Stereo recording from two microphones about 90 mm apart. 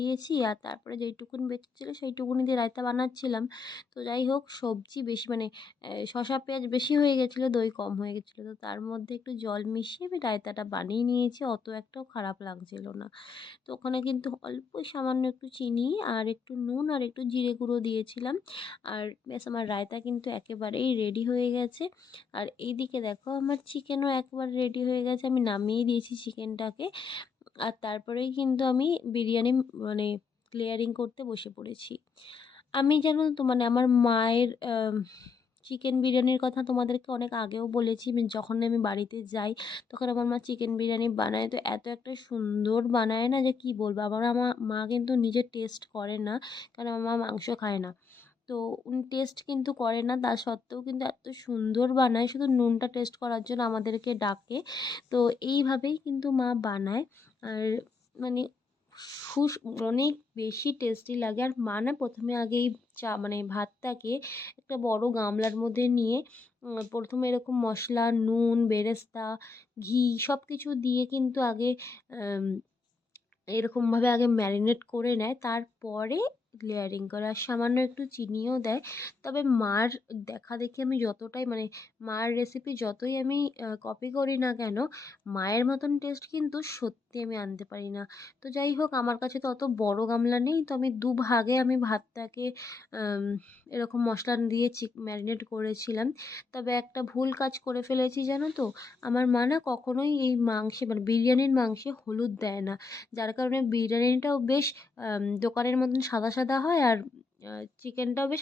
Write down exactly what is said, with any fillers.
দিয়েছি আর তারপরে যেইটুকুনি বেঁচেছিলো সেইটুকুনি দিয়ে রায়তা বানাচ্ছিলাম। তো যাই হোক, সবজি বেশি মানে শসা পেঁয়াজ বেশি হয়ে গেছিলো, দই কম হয়ে গেছিলো, তো তার মধ্যে একটু জল মিশিয়ে আমি রায়তাটা বানিয়ে নিয়েছি। অত একটাও খারাপ লাগছিল না। তো ওখানে কিন্তু অল্প সামান্য একটু চিনি আর একটু নুন আর একটু জিরে গুঁড়ো দিয়েছিলাম। আর ব্যাস আমার রায়তা কিন্তু একেবারেই রেডি হয়ে গেছে। আর এইদিকে দেখো আমার চিকেনও একবারে রেডি হয়ে গেছে, আমি নামিয়ে দিয়েছি চিকেনটাকে। আর তারপরেই কিন্তু আমি বিরিয়ানি মানে লেয়ারিং করতে বসে পড়েছি। আমি জানো তো মানে আমার মায়ের চিকেন বিরিয়ানির কথা তোমাদেরকে অনেক আগেও বলেছি। যখন আমি বাড়িতে যাই তখন আমার মা চিকেন বিরিয়ানি বানায়, তো এত একটা সুন্দর বানায় না যে কি বলবো। আমার আমার মা কিন্তু নিজে টেস্ট করে না, কারণ আমার মা মাংস খায় না, তো উনি টেস্ট কিন্তু করে না, তা সত্ত্বেও কিন্তু এত সুন্দর বানায়। শুধু নুনটা টেস্ট করার জন্য আমাদেরকে ডাকে। তো এইভাবেই কিন্তু মা বানায়, আর মানে সুস অনেক বেশি টেস্টি লাগে। আর মা না প্রথমে আগেই চা মানে ভাতটাকে একটা বড় গামলার মধ্যে নিয়ে প্রথমে এরকম মশলা, নুন, বেরেস্তা, ঘি সব কিছু দিয়ে কিন্তু আগে এরকমভাবে আগে ম্যারিনেট করে নেয়, তারপরে লেয়ারিং করে। আর সামান্য একটু চিনিও দেয়। তবে মার দেখা দেখি আমি যতটাই মানে মার রেসিপি যতই আমি কপি করি না কেন, মায়ের মতন টেস্ট কিন্তু সত্যি আমি আনতে পারি না। তো যাই হোক, আমার কাছে তো অত বড় গামলা নেই, তো আমি দু ভাগে আমি ভাতটাকে এরকম মশলা দিয়ে চিক ম্যারিনেট করেছিলাম। তবে একটা ভুল কাজ করে ফেলেছি জানো তো, আমার মা না কখনোই এই মাংসে মানে বিরিয়ানির মাংসে হলুদ দেয় না, যার কারণে বিরিয়ানিটাও বেশ দোকানের মতন সাদা সাদা হয়, আর চিকেনটাও বেশ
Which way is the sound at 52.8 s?
45° left (ahead or behind).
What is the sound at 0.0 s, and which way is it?
A woman's voice, 50° left (ahead or behind).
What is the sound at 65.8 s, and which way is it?
Speech, 35° left (ahead or behind).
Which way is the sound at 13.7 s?
70° left (ahead or behind).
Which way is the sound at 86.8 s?
40° left (ahead or behind).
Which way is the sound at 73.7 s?
20° left (ahead or behind).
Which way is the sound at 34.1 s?
65° left (ahead or behind).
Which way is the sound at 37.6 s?
55° left (ahead or behind).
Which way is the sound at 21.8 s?
65° left (ahead or behind).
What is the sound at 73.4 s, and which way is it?
Speech, 35° left (ahead or behind).